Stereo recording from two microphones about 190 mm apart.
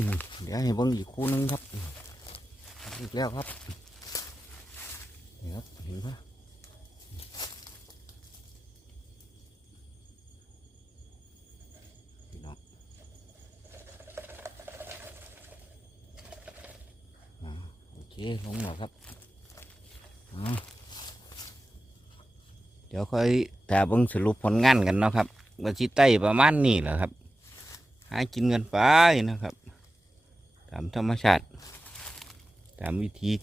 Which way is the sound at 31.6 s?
10° left (ahead or behind).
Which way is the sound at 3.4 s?
10° left (ahead or behind).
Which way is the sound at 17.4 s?
25° left (ahead or behind).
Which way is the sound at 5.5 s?
20° left (ahead or behind).